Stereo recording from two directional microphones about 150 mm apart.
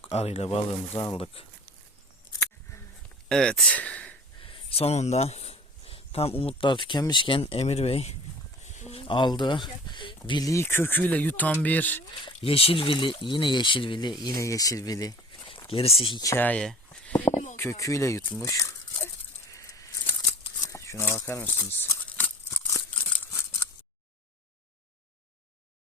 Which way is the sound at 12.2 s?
40° left (ahead or behind).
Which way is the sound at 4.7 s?
45° left (ahead or behind).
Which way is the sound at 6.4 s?
35° left (ahead or behind).